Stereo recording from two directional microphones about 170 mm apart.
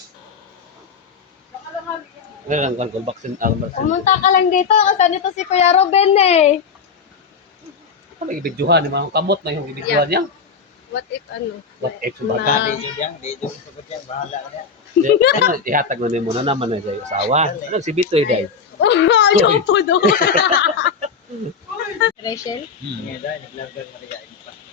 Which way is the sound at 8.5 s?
85° right.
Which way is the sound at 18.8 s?
90° left.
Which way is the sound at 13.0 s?
45° left (ahead or behind).